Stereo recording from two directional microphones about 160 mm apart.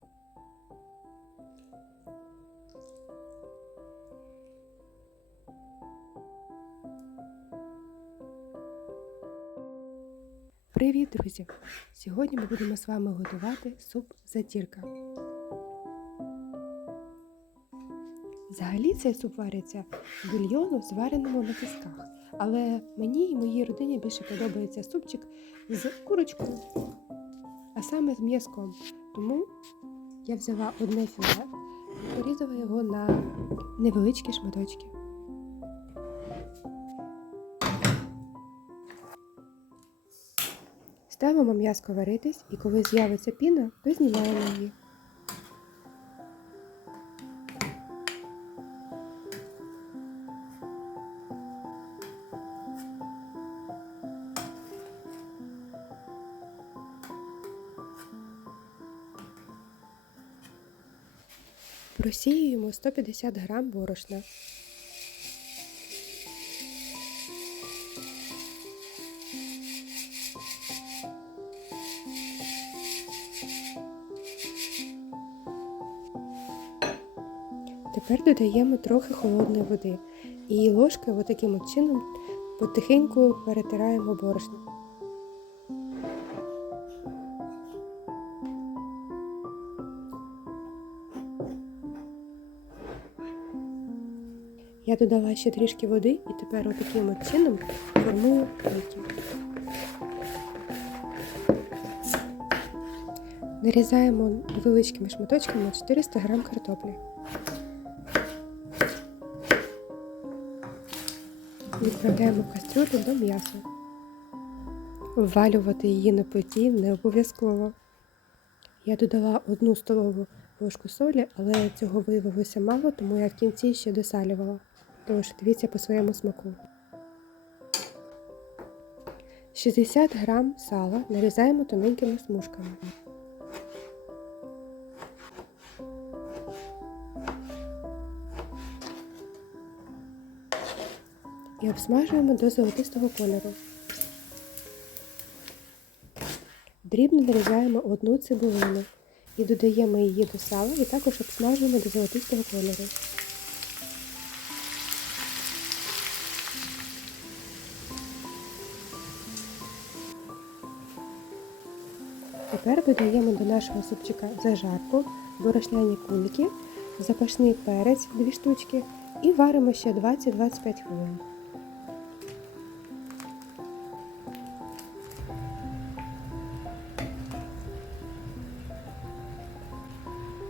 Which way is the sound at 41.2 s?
40° left (ahead or behind).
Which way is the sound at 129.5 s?
60° left (ahead or behind).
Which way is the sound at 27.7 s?
55° left (ahead or behind).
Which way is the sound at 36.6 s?
Centre (ahead or behind).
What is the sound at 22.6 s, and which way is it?
Speech, 50° left (ahead or behind).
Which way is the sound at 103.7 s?
55° left (ahead or behind).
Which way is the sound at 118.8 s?
70° left (ahead or behind).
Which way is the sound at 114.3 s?
Centre (ahead or behind).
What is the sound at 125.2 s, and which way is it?
A woman's voice, 55° left (ahead or behind).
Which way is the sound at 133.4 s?
5° left (ahead or behind).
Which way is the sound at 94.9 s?
50° left (ahead or behind).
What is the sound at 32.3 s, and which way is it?
Speech, 35° left (ahead or behind).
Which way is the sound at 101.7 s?
5° right (ahead or behind).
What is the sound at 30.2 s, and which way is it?
Speech, 30° left (ahead or behind).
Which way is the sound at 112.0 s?
45° left (ahead or behind).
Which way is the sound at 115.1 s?
55° left (ahead or behind).